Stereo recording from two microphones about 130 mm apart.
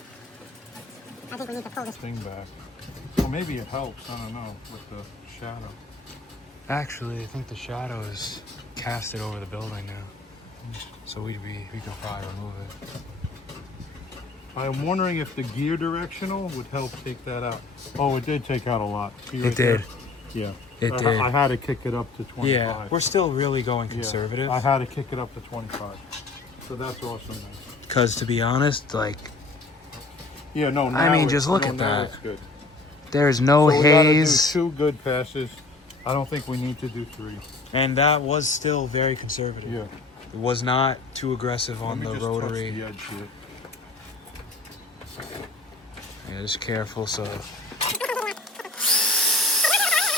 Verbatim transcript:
I think we need to pull this thing back. Well, maybe it helps. I don't know with the shadow. Actually, I think the shadow is casted over the building now, so we'd be we can probably remove it. I'm wondering if the gear directional would help take that out. Oh, it did take out a lot. See right it did. There? Yeah. It I, did. I had to kick it up to twenty-five. Yeah, we're still really going conservative. Yeah, I had to kick it up to twenty-five. So that's awesome. Because to be honest, like... Yeah, no, now I mean, just look no, at that. Good. There's no so we haze. We gotta do two good passes. I don't think we need to do three. And that was still very conservative. Yeah. It was not too aggressive on the rotary. The edge here. Yeah, just careful so...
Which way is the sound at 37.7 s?
50° left (ahead or behind).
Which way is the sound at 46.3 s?
35° left (ahead or behind).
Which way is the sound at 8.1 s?
35° left (ahead or behind).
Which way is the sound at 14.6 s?
65° left (ahead or behind).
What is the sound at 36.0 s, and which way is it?
Speech, 35° left (ahead or behind).